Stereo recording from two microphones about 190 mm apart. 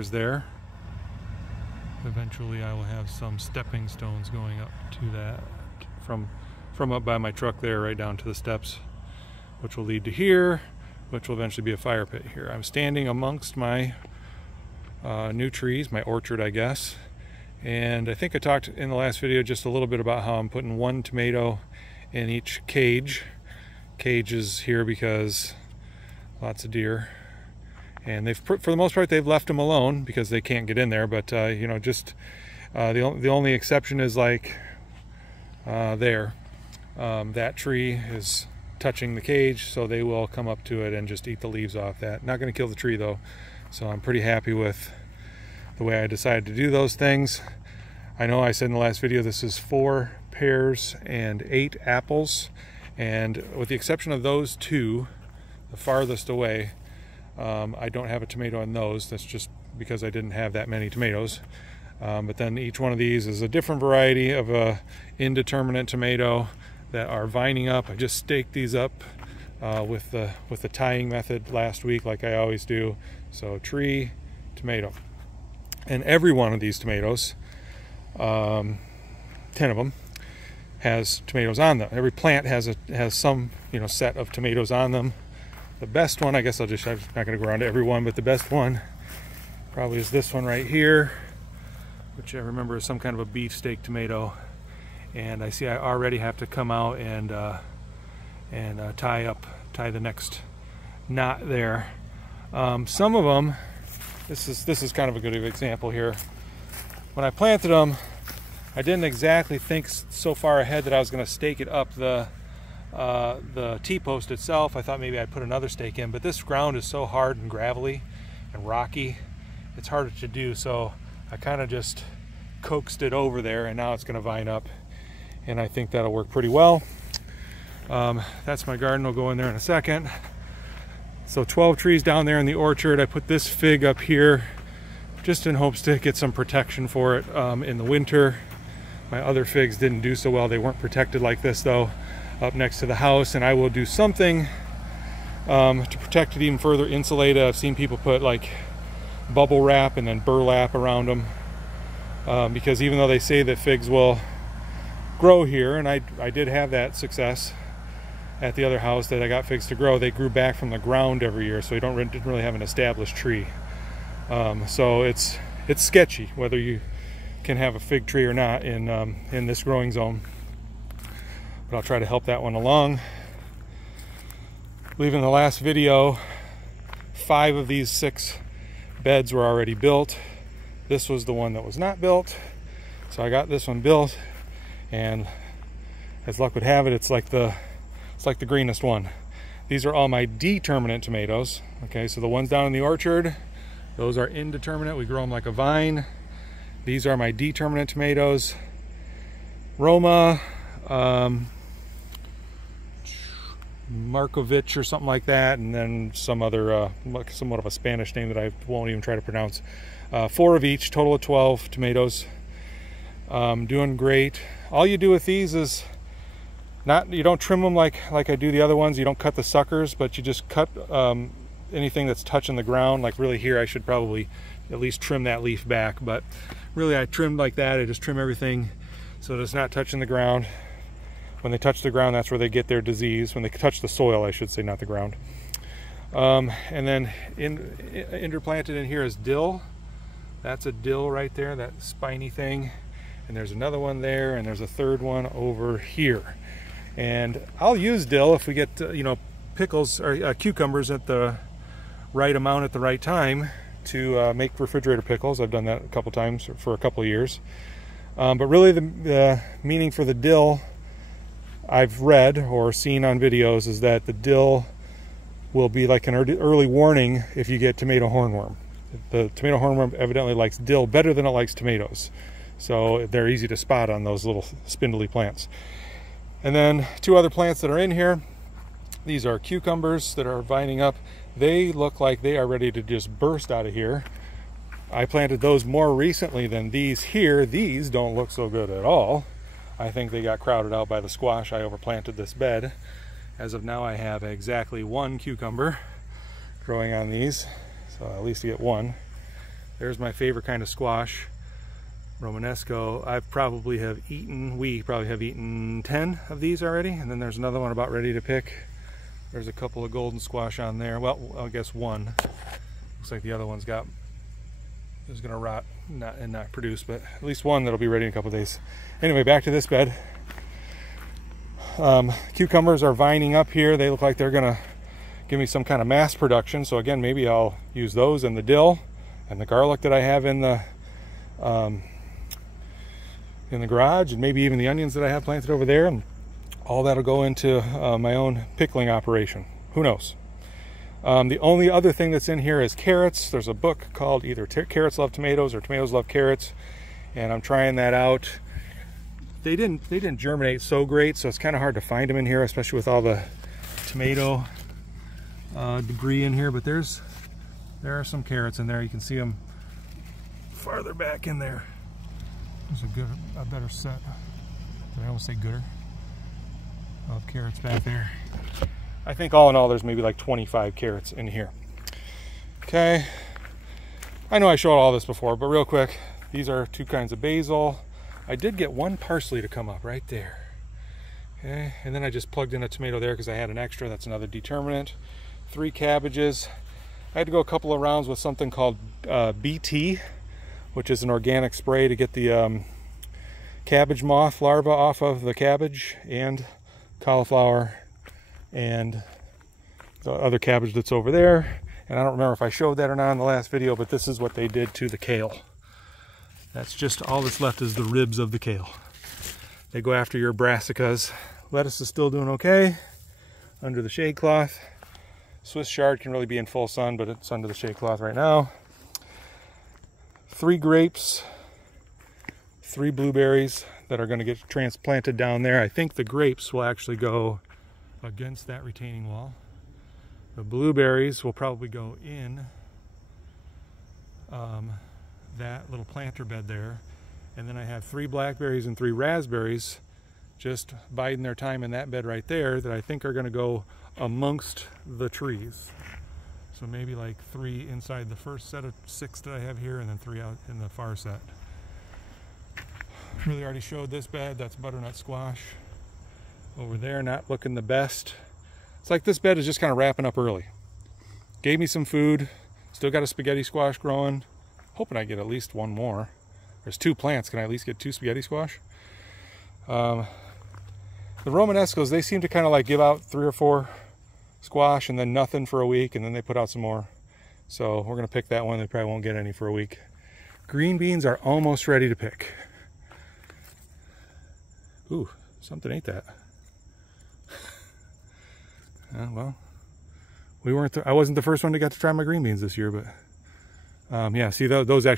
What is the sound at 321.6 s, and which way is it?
Speech, 20° right (ahead or behind).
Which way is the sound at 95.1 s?
10° right (ahead or behind).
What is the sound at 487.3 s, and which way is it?
Gasp, centre (ahead or behind).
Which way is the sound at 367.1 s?
15° left (ahead or behind).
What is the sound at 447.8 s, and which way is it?
Speech, centre (ahead or behind).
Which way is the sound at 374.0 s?
5° right (ahead or behind).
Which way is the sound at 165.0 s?
Centre (ahead or behind).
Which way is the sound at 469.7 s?
5° left (ahead or behind).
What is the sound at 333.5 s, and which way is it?
Speech, 10° right (ahead or behind).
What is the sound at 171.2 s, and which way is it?
Speech, 10° right (ahead or behind).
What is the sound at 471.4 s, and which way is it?
Speech, centre (ahead or behind).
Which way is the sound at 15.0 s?
Centre (ahead or behind).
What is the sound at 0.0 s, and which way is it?
Speech, 5° left (ahead or behind).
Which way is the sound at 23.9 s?
Centre (ahead or behind).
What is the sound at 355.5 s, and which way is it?
Speech, centre (ahead or behind).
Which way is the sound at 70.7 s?
5° left (ahead or behind).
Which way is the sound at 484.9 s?
5° right (ahead or behind).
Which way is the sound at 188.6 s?
5° right (ahead or behind).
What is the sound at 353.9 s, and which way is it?
Speech, 5° left (ahead or behind).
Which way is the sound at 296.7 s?
20° right (ahead or behind).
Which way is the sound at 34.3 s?
10° right (ahead or behind).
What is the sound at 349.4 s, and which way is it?
Speech, 10° left (ahead or behind).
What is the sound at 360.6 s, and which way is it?
Speech, 15° left (ahead or behind).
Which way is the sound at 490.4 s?
10° right (ahead or behind).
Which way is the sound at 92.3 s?
5° right (ahead or behind).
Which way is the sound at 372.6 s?
Centre (ahead or behind).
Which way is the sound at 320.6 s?
5° right (ahead or behind).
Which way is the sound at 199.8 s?
10° right (ahead or behind).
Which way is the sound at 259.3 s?
15° right (ahead or behind).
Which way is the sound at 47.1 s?
Centre (ahead or behind).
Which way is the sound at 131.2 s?
15° right (ahead or behind).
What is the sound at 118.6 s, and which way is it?
Speech, centre (ahead or behind).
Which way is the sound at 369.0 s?
10° left (ahead or behind).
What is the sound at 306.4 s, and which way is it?
Speech, 10° right (ahead or behind).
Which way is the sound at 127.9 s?
Centre (ahead or behind).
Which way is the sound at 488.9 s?
5° right (ahead or behind).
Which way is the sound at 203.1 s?
30° right (ahead or behind).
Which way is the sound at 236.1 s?
5° right (ahead or behind).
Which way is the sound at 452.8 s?
Centre (ahead or behind).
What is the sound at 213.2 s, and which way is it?
Speech, 5° right (ahead or behind).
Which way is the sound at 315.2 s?
5° left (ahead or behind).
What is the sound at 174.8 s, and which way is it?
Speech, 5° right (ahead or behind).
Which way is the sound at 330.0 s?
10° right (ahead or behind).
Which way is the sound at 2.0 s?
5° left (ahead or behind).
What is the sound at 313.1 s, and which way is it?
Speech, 5° left (ahead or behind).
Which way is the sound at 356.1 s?
10° left (ahead or behind).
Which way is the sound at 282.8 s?
10° right (ahead or behind).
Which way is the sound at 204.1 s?
30° right (ahead or behind).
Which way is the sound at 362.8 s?
15° left (ahead or behind).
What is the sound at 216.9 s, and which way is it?
Speech, 5° right (ahead or behind).